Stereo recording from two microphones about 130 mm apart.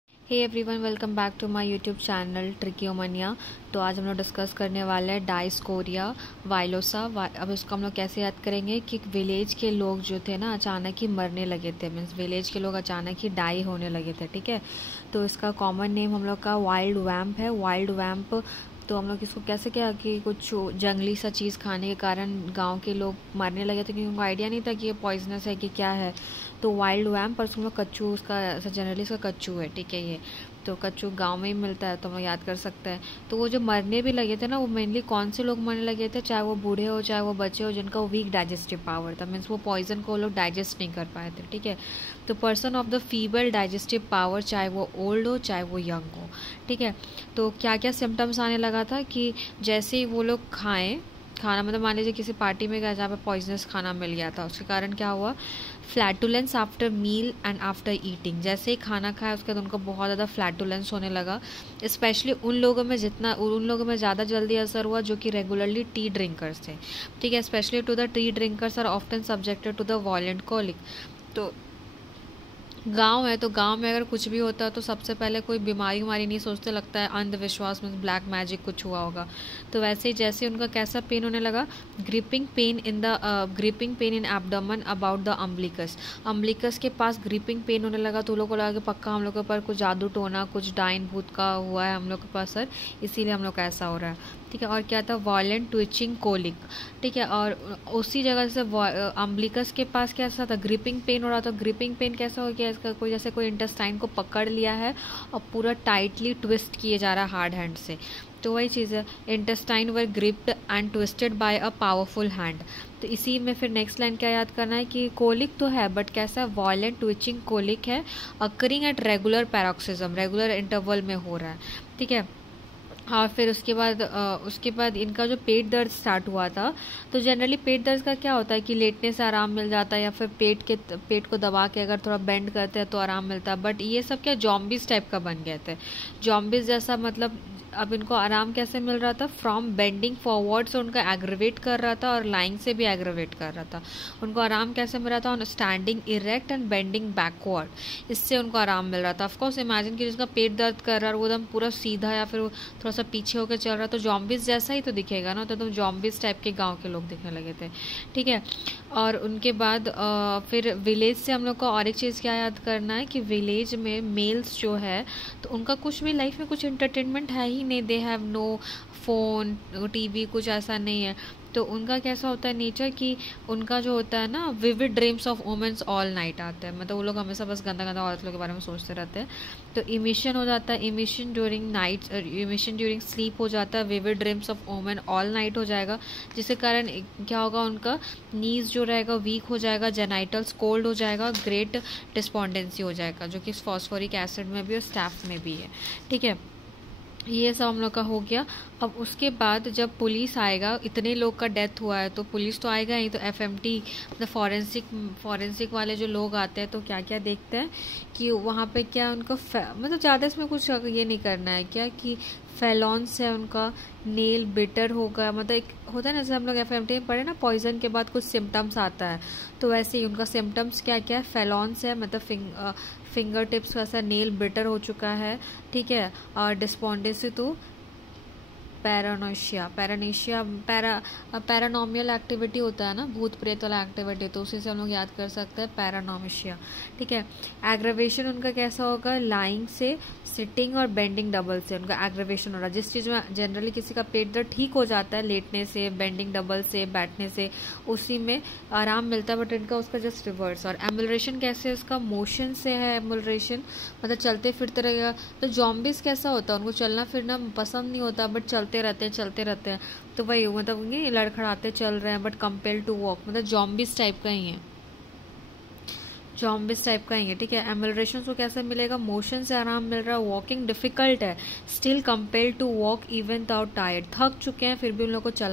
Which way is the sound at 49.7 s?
Centre (ahead or behind).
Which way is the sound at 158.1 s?
10° left (ahead or behind).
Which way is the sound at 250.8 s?
5° left (ahead or behind).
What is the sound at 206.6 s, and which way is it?
A woman's voice, 15° left (ahead or behind).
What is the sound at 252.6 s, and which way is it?
A woman's voice, 20° left (ahead or behind).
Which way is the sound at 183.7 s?
Centre (ahead or behind).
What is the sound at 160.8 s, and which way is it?
Speech, 5° left (ahead or behind).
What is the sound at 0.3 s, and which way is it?
A woman's voice, 10° left (ahead or behind).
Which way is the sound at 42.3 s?
10° left (ahead or behind).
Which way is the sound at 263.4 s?
40° left (ahead or behind).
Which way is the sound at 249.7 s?
20° right (ahead or behind).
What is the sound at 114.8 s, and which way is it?
Speech, 15° left (ahead or behind).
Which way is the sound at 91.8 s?
10° left (ahead or behind).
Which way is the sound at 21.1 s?
5° left (ahead or behind).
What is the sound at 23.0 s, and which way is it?
Speech, 10° left (ahead or behind).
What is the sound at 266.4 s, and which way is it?
A woman's voice, 15° left (ahead or behind).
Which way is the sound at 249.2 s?
5° right (ahead or behind).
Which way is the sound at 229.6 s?
20° left (ahead or behind).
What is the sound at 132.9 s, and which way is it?
Speech, 5° left (ahead or behind).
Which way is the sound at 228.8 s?
20° left (ahead or behind).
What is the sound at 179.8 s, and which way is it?
A woman's voice, 10° left (ahead or behind).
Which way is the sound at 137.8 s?
15° left (ahead or behind).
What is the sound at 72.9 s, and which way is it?
Speech, 5° left (ahead or behind).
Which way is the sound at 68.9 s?
5° left (ahead or behind).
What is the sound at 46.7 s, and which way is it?
A woman's voice, 10° left (ahead or behind).